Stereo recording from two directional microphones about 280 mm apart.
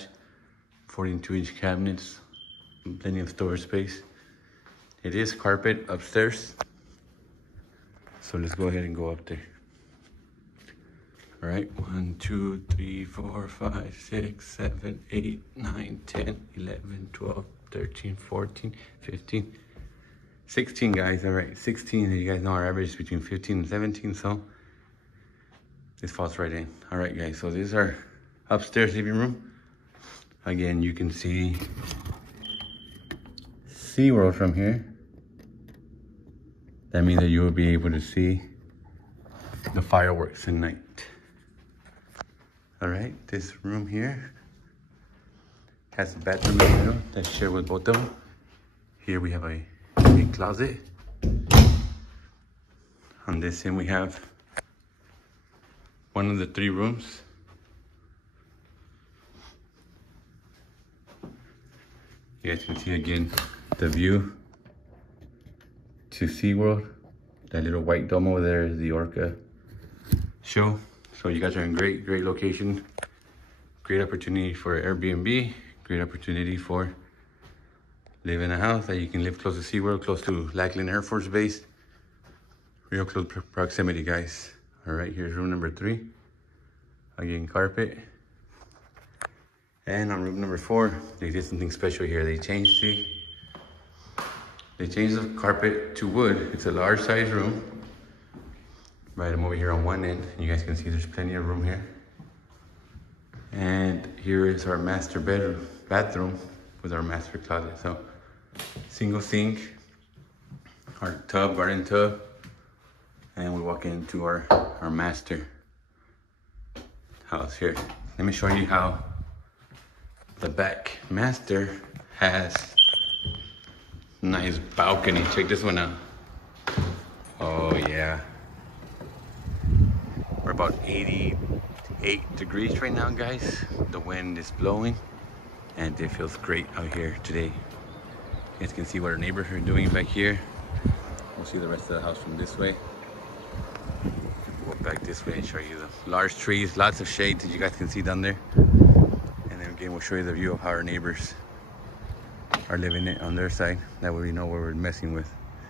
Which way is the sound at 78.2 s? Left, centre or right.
Centre.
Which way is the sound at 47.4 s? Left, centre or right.
Centre.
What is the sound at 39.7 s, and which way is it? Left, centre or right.
Speech, centre.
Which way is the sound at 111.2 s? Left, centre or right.
Centre.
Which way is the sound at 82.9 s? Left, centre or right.
Centre.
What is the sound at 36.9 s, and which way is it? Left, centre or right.
Speech, centre.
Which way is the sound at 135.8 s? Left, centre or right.
Centre.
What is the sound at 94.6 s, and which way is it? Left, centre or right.
Speech, centre.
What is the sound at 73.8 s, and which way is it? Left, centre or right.
Speech, centre.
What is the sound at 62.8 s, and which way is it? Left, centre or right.
Speech, centre.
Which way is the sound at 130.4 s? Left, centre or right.
Centre.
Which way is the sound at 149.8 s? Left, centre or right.
Centre.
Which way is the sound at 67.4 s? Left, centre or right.
Centre.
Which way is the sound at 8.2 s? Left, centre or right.
Centre.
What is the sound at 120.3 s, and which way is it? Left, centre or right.
Speech, centre.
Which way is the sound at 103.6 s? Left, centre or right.
Centre.